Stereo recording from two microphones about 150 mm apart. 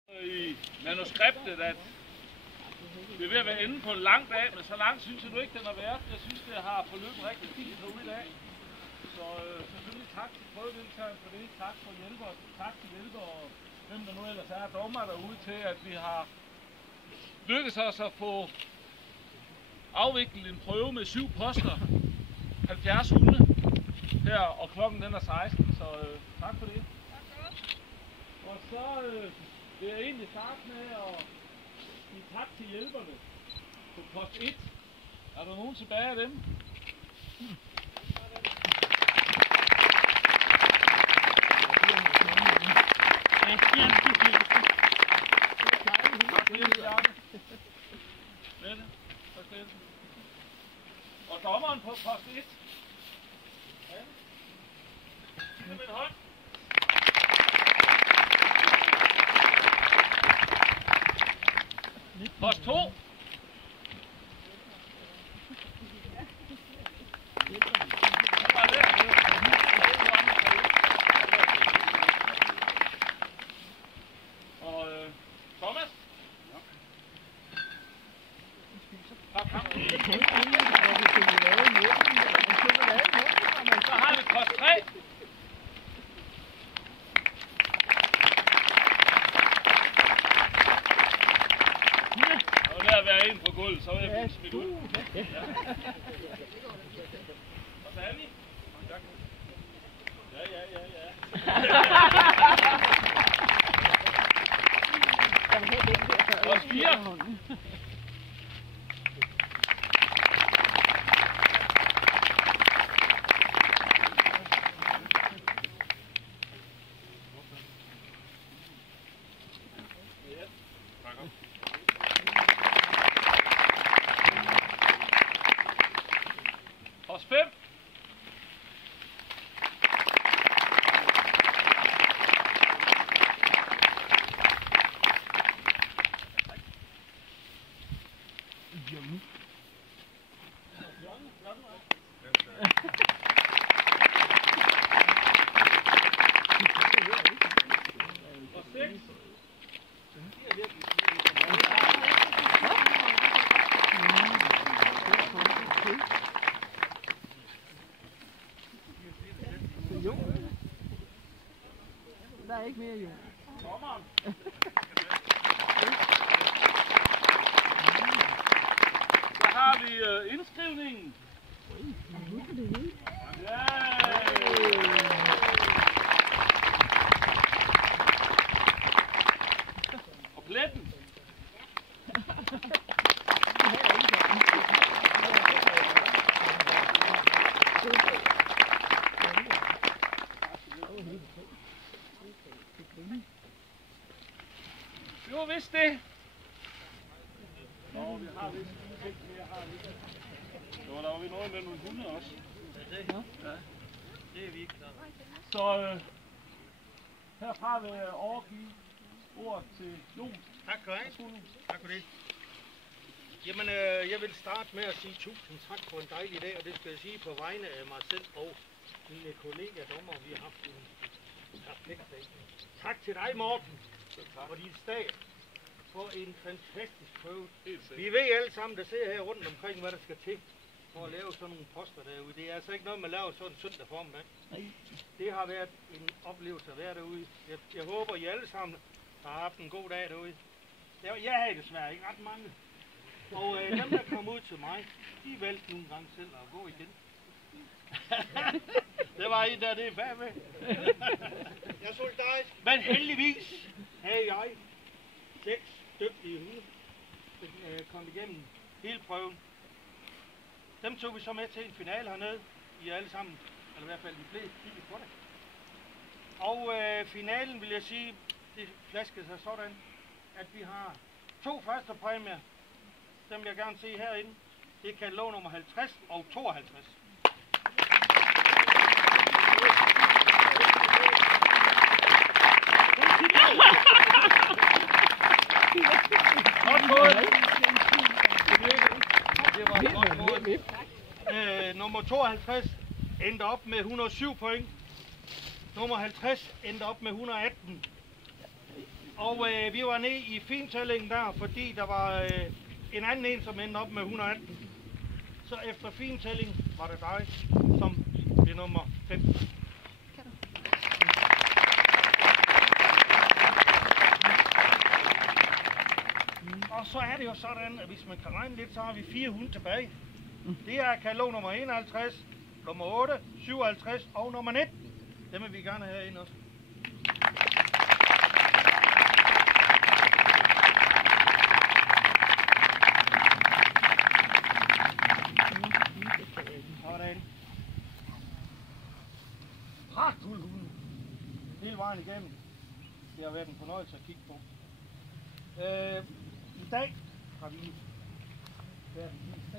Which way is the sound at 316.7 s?
5° right (ahead or behind).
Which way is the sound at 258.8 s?
Centre (ahead or behind).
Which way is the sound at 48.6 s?
5° left (ahead or behind).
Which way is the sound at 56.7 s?
45° right (ahead or behind).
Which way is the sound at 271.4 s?
5° right (ahead or behind).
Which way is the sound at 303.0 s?
Centre (ahead or behind).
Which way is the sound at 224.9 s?
5° right (ahead or behind).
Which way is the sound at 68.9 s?
50° right (ahead or behind).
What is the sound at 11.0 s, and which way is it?
Speech, 5° right (ahead or behind).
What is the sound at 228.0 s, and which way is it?
Speech, 10° right (ahead or behind).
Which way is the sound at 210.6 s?
Centre (ahead or behind).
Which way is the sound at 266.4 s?
10° right (ahead or behind).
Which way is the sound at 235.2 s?
5° right (ahead or behind).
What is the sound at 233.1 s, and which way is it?
Speech, 10° right (ahead or behind).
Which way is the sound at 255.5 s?
50° left (ahead or behind).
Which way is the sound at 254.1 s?
25° left (ahead or behind).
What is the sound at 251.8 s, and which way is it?
Speech, 65° right (ahead or behind).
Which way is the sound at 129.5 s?
50° right (ahead or behind).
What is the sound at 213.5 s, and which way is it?
Speech, centre (ahead or behind).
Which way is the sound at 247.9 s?
5° left (ahead or behind).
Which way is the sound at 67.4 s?
55° right (ahead or behind).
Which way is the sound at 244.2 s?
15° left (ahead or behind).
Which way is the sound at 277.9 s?
35° right (ahead or behind).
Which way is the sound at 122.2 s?
55° right (ahead or behind).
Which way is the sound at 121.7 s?
50° right (ahead or behind).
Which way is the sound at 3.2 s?
10° left (ahead or behind).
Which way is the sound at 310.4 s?
55° right (ahead or behind).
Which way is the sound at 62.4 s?
10° left (ahead or behind).